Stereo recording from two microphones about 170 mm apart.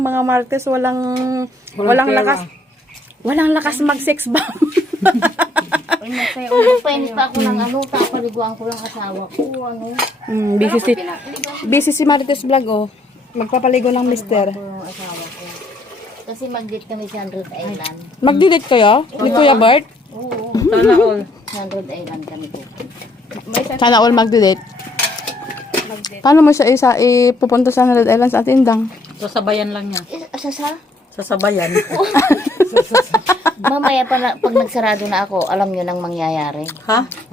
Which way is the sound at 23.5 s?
25° left (ahead or behind).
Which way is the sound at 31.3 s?
15° left (ahead or behind).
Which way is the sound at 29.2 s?
Centre (ahead or behind).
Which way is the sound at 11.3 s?
10° left (ahead or behind).